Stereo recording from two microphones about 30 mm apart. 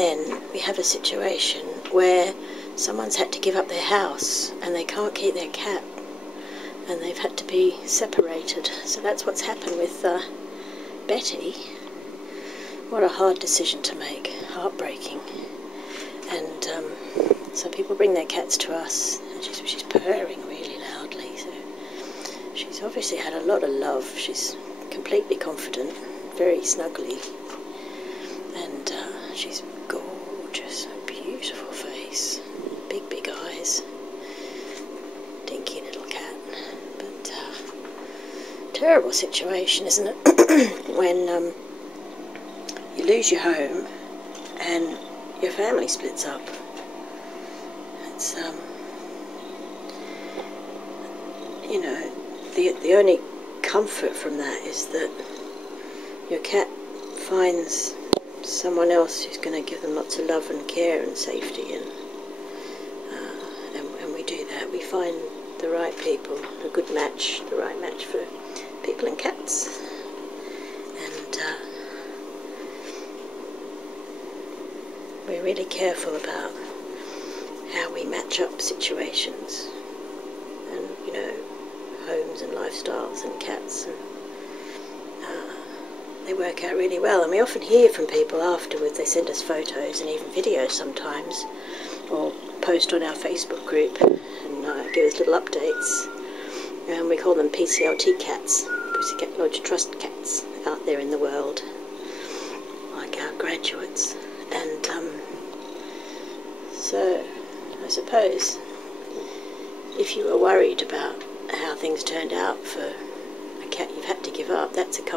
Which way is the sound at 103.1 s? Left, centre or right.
Centre.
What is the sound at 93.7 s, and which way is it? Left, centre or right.
Speech, centre.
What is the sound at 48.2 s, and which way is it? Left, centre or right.
Speech, centre.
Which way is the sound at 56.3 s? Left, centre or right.
Centre.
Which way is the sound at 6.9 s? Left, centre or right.
Centre.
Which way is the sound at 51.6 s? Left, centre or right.
Centre.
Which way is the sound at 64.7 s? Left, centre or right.
Centre.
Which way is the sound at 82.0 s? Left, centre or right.
Right.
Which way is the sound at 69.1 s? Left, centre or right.
Centre.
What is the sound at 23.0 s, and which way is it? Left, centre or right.
Speech, centre.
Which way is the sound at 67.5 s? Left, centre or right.
Right.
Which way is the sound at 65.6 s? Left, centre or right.
Centre.